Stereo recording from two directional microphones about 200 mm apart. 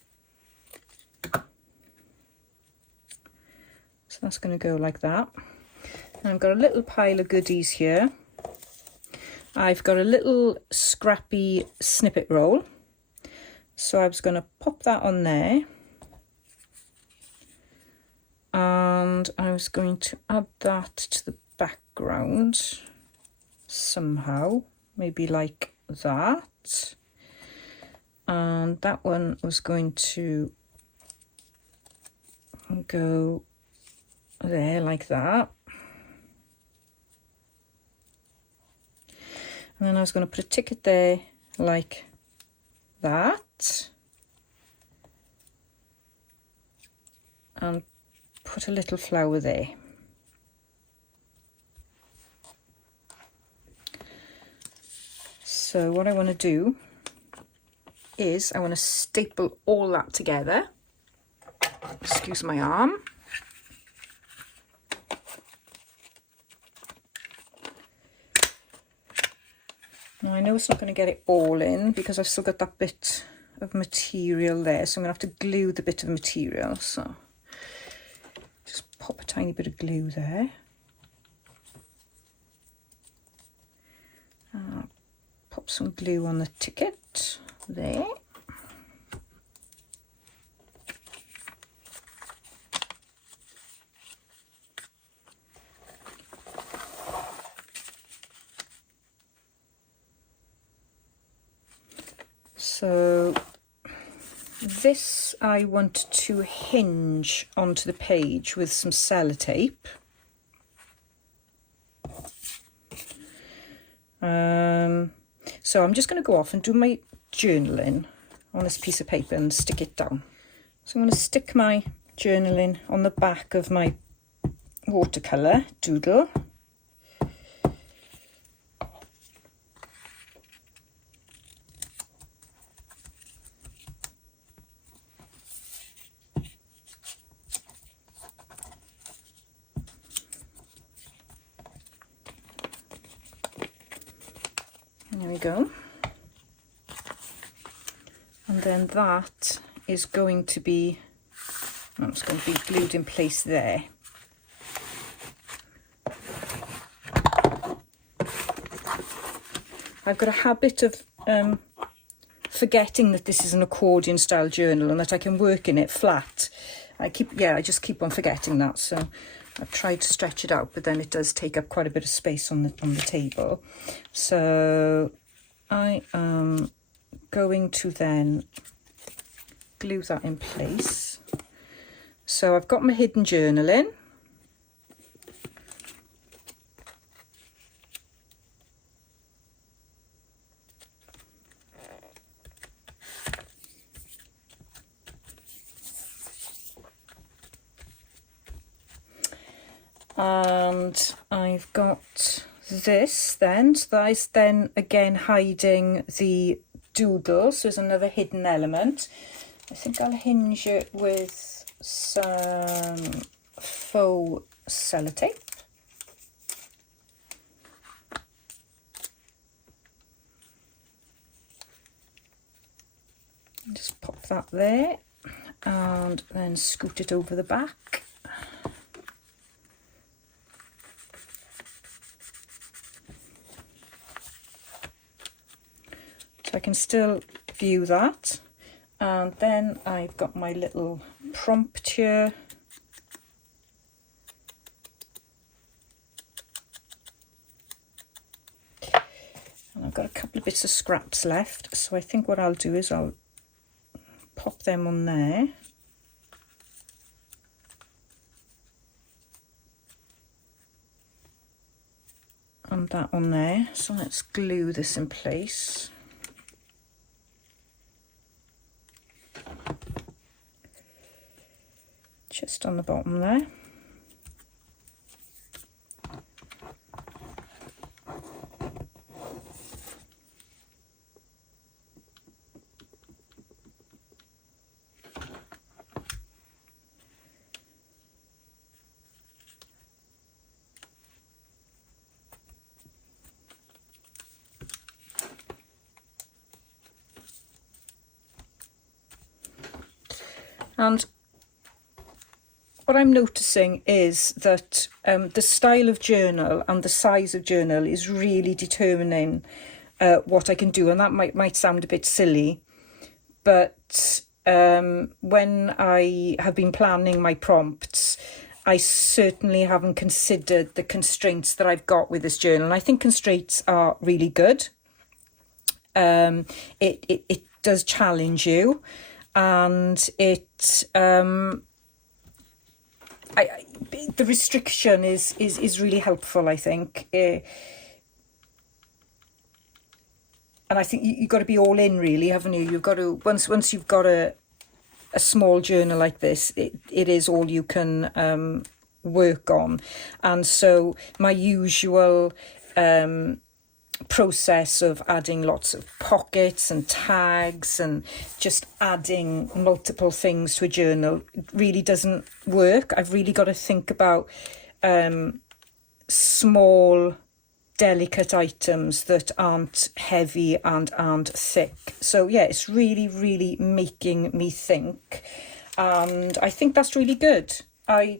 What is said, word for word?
So that's going to go like that. And I've got a little pile of goodies here. I've got a little scrappy snippet roll. So I was going to pop that on there. And I was going to add that to the background somehow, maybe like that. And that one was going to go there like that. And then I was going to put a ticket there like that. And put a little flower there. So what I want to do is I want to staple all that together. Excuse my arm. Now I know it's not going to get it all in because I've still got that bit of material there, so I'm going to have to glue the bit of material. So just pop a tiny bit of glue there. Uh, pop some glue on the ticket there. So this I want to hinge onto the page with some sellotape. Um, so I'm just going to go off and do my journaling on this piece of paper and stick it down. So I'm going to stick my journaling on the back of my watercolour doodle. There we go. And then that is going to be, oh, it's going to be glued in place there. I've got a habit of um, forgetting that this is an accordion style journal and that I can work in it flat. I keep, yeah, I just keep on forgetting that. So I've tried to stretch it out, but then it does take up quite a bit of space on the on the table. So I am going to then glue that in place. So I've got my hidden journal in. And I've got this then, so that is then again hiding the doodle, so there's another hidden element. I think I'll hinge it with some faux sellotape. Just pop that there and then scoot it over the back. I can still view that, and then I've got my little prompt here. And I've got a couple of bits of scraps left, so I think what I'll do is I'll pop them on there. And that on there. So let's glue this in place. Just on the bottom there. And what I'm noticing is that um, the style of journal and the size of journal is really determining uh, what I can do. And that might, might sound a bit silly, but um, when I have been planning my prompts, I certainly haven't considered the constraints that I've got with this journal. And I think constraints are really good. Um, it, it, it does challenge you, and it... Um, I, I, the restriction is, is, is really helpful, I think. Uh, and I think you, you've got to be all in, really, haven't you? You've got to, once once you've got a, a small journal like this, it, it is all you can um, work on. And so my usual um, process of adding lots of pockets and tags and just adding multiple things to a journal really doesn't work. I've really got to think about um, small, delicate items that aren't heavy and aren't thick. So yeah, it's really, really making me think. And I think that's really good. I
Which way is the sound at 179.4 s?
5° left (ahead or behind).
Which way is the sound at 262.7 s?
35° left (ahead or behind).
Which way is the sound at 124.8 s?
40° left (ahead or behind).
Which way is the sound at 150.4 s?
40° left (ahead or behind).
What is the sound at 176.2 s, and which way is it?
Speech, 35° left (ahead or behind).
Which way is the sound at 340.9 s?
45° left (ahead or behind).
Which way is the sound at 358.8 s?
40° left (ahead or behind).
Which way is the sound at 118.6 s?
35° left (ahead or behind).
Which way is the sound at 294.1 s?
5° left (ahead or behind).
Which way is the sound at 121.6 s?
90° left.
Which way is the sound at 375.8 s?
35° left (ahead or behind).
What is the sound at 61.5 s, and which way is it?
Rub, centre (ahead or behind).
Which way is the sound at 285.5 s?
5° left (ahead or behind).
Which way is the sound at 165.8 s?
30° left (ahead or behind).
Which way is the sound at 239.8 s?
30° left (ahead or behind).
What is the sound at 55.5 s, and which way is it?
Speech, 35° left (ahead or behind).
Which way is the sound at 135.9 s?
5° left (ahead or behind).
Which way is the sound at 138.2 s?
5° left (ahead or behind).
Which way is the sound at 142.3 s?
5° left (ahead or behind).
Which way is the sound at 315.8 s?
35° left (ahead or behind).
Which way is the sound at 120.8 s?
35° left (ahead or behind).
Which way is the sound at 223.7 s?
50° left (ahead or behind).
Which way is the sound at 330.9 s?
30° left (ahead or behind).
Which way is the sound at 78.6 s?
15° left (ahead or behind).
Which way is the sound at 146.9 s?
5° left (ahead or behind).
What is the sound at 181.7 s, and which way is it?
Speech, 20° left (ahead or behind).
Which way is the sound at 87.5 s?
5° left (ahead or behind).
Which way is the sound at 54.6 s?
5° left (ahead or behind).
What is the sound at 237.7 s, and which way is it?
Mechanisms, 35° left (ahead or behind).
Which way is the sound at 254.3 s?
35° left (ahead or behind).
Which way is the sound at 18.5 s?
30° left (ahead or behind).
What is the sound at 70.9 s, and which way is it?
Speech, 30° left (ahead or behind).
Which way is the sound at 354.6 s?
35° left (ahead or behind).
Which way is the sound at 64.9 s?
5° left (ahead or behind).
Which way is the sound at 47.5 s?
30° left (ahead or behind).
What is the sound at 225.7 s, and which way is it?
Speech, 40° left (ahead or behind).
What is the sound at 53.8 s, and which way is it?
Clicking, 25° left (ahead or behind).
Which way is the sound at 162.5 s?
25° left (ahead or behind).